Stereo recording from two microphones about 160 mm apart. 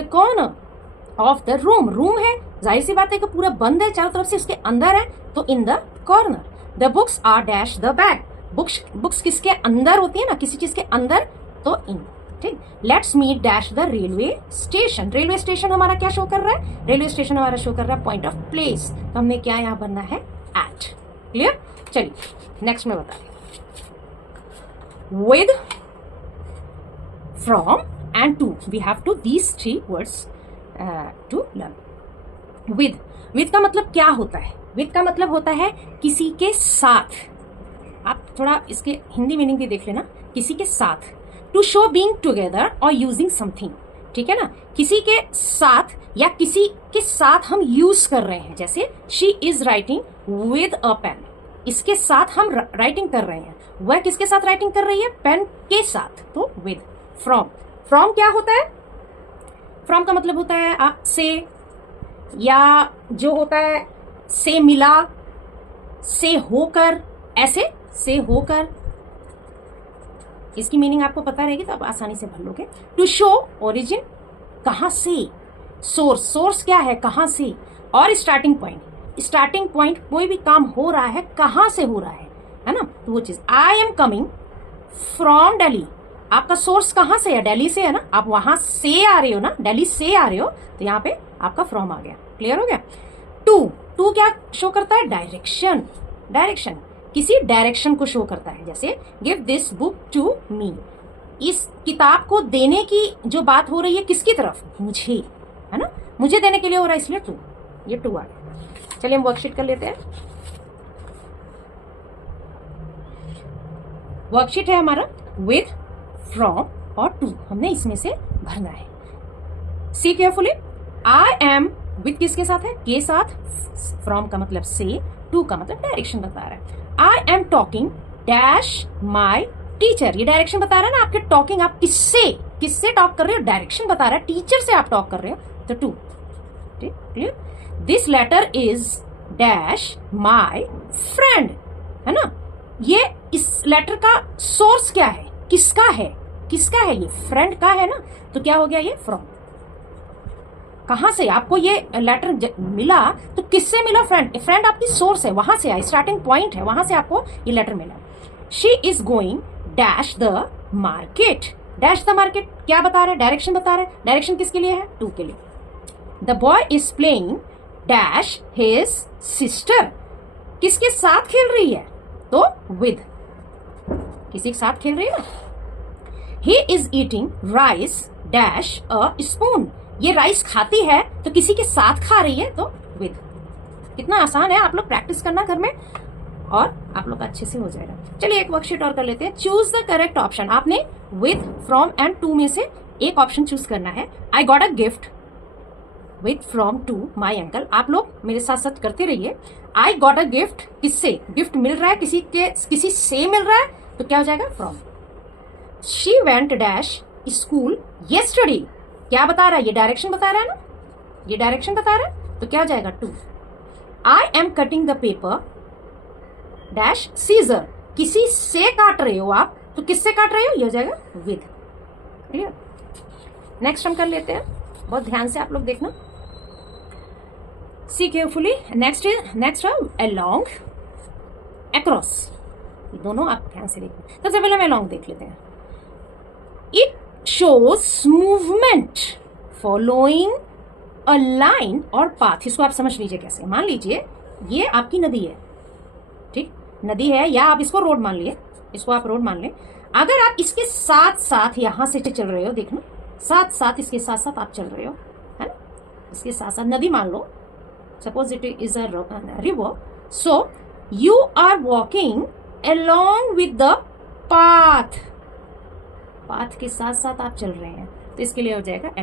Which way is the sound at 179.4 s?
30° right (ahead or behind).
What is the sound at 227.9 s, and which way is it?
A woman's voice, 35° right (ahead or behind).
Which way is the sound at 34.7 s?
5° right (ahead or behind).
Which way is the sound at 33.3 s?
30° right (ahead or behind).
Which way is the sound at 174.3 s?
30° right (ahead or behind).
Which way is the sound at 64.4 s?
35° right (ahead or behind).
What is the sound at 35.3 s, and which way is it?
A woman's voice, 30° right (ahead or behind).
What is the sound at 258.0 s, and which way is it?
A woman's voice, 30° right (ahead or behind).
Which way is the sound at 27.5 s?
40° right (ahead or behind).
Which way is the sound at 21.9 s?
30° right (ahead or behind).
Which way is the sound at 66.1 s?
30° right (ahead or behind).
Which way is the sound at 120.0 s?
30° right (ahead or behind).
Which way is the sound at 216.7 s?
25° right (ahead or behind).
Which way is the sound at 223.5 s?
20° right (ahead or behind).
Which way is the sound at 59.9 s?
35° right (ahead or behind).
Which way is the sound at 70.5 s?
35° right (ahead or behind).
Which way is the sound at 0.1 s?
30° right (ahead or behind).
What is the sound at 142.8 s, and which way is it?
A woman's voice, 30° right (ahead or behind).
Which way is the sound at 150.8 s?
30° right (ahead or behind).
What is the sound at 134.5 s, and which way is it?
A woman's voice, 25° right (ahead or behind).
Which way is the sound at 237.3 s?
35° right (ahead or behind).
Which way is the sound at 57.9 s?
20° right (ahead or behind).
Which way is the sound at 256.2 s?
35° right (ahead or behind).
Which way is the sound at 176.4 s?
30° right (ahead or behind).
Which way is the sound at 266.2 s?
35° right (ahead or behind).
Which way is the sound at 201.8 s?
25° right (ahead or behind).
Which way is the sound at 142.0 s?
30° right (ahead or behind).